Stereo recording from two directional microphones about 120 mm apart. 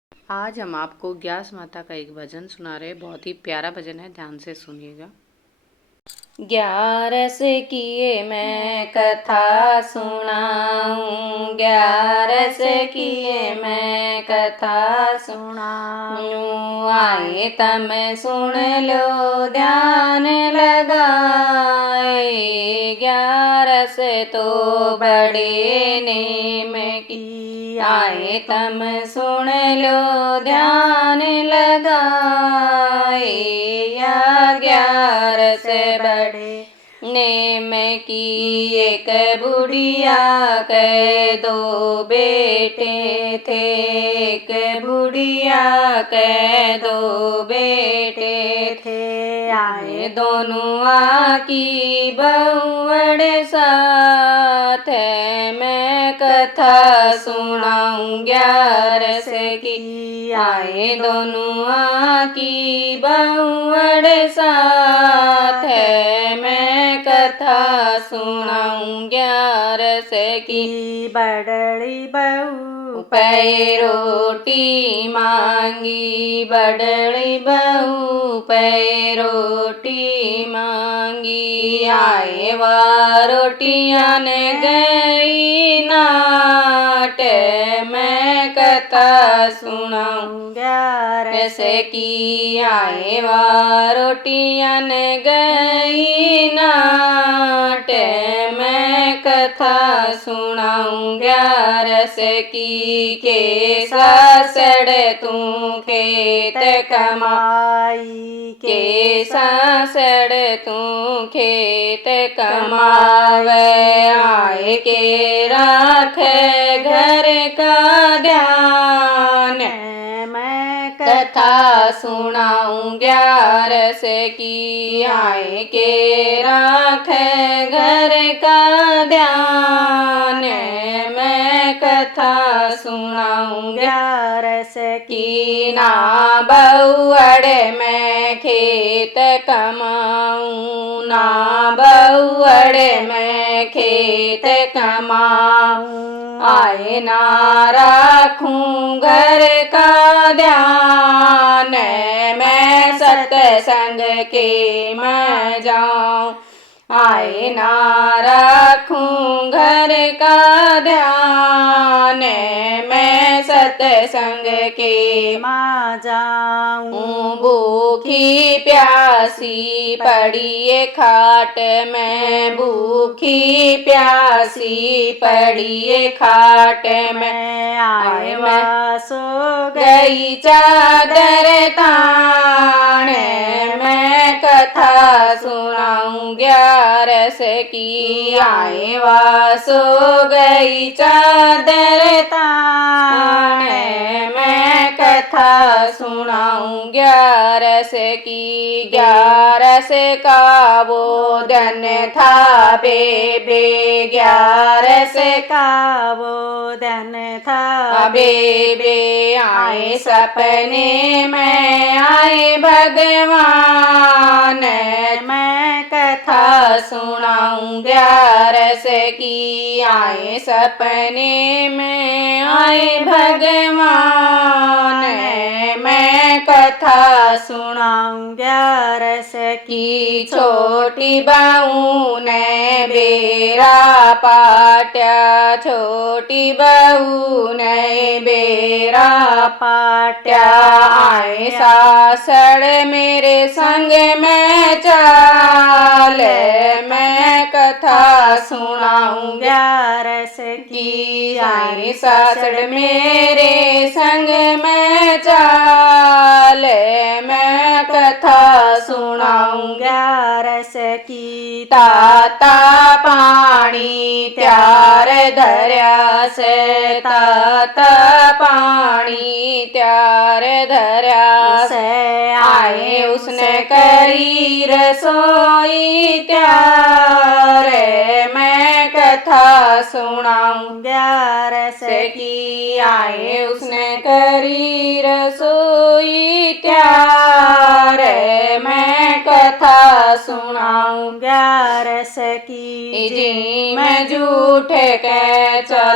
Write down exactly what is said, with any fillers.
आज हम आपको ग्यास माता का एक भजन सुना रहे हैं। बहुत ही प्यारा भजन है, ध्यान से सुनिएगा। ग्यारस किए मैं कथा सुनाऊं, ग्यारस किए मैं कथा सुनाऊं। आए तम सुन लो ध्यान लगाए, ग्यारस तो बड़े नेम की। आए तम सुन लो ध्यान लगाए, या ग्यारस बड़े नेम की। एक बुढ़िया के दो बेटे थे, एक बुढ़िया के दो बेटे थे। आए दोनों आकी बहुवड़ साथ, मैं कथा सुनाऊं ग्यारस की। आए दोनों आकी बहुवड़ साथ, मैं कथा सुनाऊं ग्यारस की। बड़ड़ी बहू पे रोटी मांगी, बड़ड़ी बहू पे रोटी मांगी। आए वा रोटियां ने गई नाट, मैं कथा सुनाऊं ग्यारस की। आए वा रोटियां ने गई नाट, मैं कथा सुनाऊं ग्यारस की। के सासड़ तू खेत कमाई, के सासड़ तू खेत कमावे। आए के राख घर का ध्यान, मैं कथा सुनाऊं ग्यारस की। आए के राख घर का ध्यान, मैं कथा सुनाऊं ग्यारस की। ना बहुवड़ मैं खेत कमाऊं, ना बहुवड़ मैं खेत कमाऊं। आए ना राखूं घर का ध्यान, मैं सत्संग के मैं जाऊं। आए ना राखूं घर का ध्यान, मैं सत्संग के मां जाऊं। भूखी प्यासी पड़ी खाट में, भूखी प्यासी पड़ी खाट में। आए मैं सो गई चादर तान, मैं कथा सुनाऊं ग्यारस की। आए वा सो गई चादर तान, मैं कथा सुनाऊं ग्यारस की। ग्यारस का वो दिन था बेबे, ग्यारस का वो दिन था बेबे। आए सपने में आए भगवान, मैं कथा सुनाऊं ग्यारस की। आए सपने में आए भगवान, मैं कथा सुनाऊं ग्यारस की। छोटी बहू ने बेरा पाट्या, छोटी बहू ने बेरा पाट्या। आए सासड़ मेरे संग में चाल, मैं कथा सुनाऊं ग्यारस की। आए सासड़ मेरे संग में चाल, मैं कथा सुनाऊं ग्यारस की। ताता पानी त्यार धर्या से, ताता पानी त्यार धर्या से। आए उसने करी रसोई त्यार, मैं कथा सुनाऊं ग्यारस की। आए उसने करी रसोई त्यार, मैं कथा सुनाऊं ग्यारस की। जी मैं झूठ के चल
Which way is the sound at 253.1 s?
50° left (ahead or behind).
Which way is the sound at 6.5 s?
50° left (ahead or behind).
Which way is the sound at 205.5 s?
20° left (ahead or behind).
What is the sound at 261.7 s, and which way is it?
Female singing, 40° left (ahead or behind).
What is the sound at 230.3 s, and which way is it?
Mantra, 45° left (ahead or behind).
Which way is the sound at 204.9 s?
50° left (ahead or behind).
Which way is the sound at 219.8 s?
55° left (ahead or behind).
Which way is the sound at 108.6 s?
55° left (ahead or behind).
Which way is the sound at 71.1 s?
25° left (ahead or behind).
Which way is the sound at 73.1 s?
45° left (ahead or behind).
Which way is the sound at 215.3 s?
20° left (ahead or behind).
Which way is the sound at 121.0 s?
45° left (ahead or behind).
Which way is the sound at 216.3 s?
50° left (ahead or behind).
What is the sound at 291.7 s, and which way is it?
Speech, 25° left (ahead or behind).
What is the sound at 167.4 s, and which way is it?
Mantra, 45° left (ahead or behind).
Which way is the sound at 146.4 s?
50° left (ahead or behind).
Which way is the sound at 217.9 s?
55° left (ahead or behind).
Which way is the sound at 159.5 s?
50° left (ahead or behind).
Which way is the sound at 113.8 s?
50° left (ahead or behind).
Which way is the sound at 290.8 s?
15° left (ahead or behind).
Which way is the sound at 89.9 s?
50° left (ahead or behind).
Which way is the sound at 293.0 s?
45° left (ahead or behind).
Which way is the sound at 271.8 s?
25° left (ahead or behind).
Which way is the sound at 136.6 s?
45° left (ahead or behind).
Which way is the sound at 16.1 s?
40° left (ahead or behind).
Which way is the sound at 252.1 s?
50° left (ahead or behind).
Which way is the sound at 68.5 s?
45° left (ahead or behind).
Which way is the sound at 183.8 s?
55° left (ahead or behind).